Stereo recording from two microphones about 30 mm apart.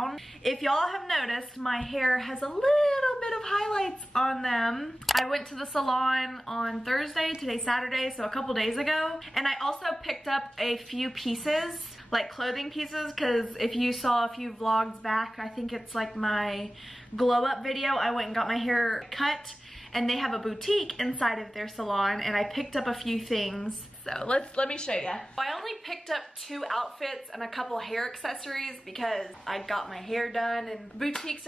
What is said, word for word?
If y'all have noticed, my hair has a little bit of highlights on them. I went to the salon on Thursday, today's Saturday, so a couple days ago. And I also picked up a few pieces, like clothing pieces, because if you saw a few vlogs back, I think it's like my glow up video, I went and got my hair cut, and they have a boutique inside of their salon, and I picked up a few things. So let's let me show you. I only picked up two outfits and a couple hair accessories because I got my hair done, and boutiques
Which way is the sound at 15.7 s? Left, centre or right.
Centre.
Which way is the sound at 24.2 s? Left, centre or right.
Left.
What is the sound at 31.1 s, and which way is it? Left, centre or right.
A woman's voice, centre.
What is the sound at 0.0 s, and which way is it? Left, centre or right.
A woman's voice, centre.